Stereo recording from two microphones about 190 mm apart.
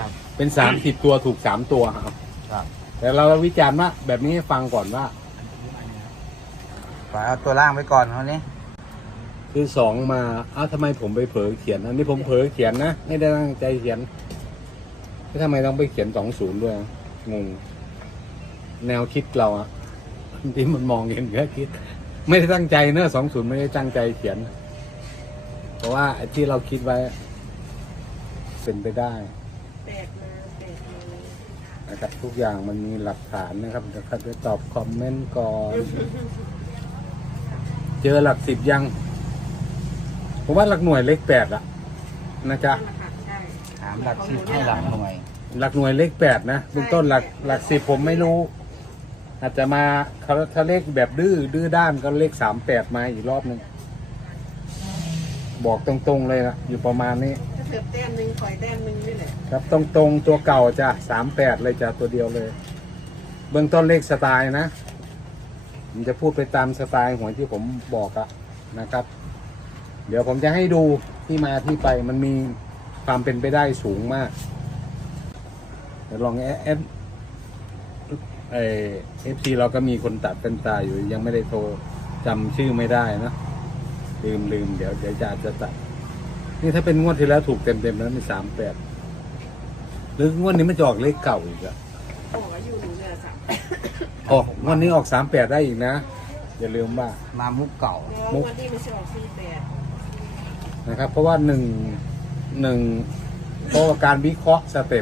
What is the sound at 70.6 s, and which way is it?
Speech, centre (ahead or behind).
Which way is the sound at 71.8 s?
15° left (ahead or behind).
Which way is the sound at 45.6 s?
10° left (ahead or behind).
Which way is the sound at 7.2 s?
10° left (ahead or behind).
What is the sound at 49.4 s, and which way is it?
Speech, 5° left (ahead or behind).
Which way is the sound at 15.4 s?
Centre (ahead or behind).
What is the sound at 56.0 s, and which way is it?
Speech, 10° left (ahead or behind).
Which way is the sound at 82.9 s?
Centre (ahead or behind).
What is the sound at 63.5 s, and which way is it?
Speech, 15° left (ahead or behind).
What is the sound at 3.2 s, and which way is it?
Speech, 10° left (ahead or behind).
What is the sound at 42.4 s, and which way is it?
Speech, 10° left (ahead or behind).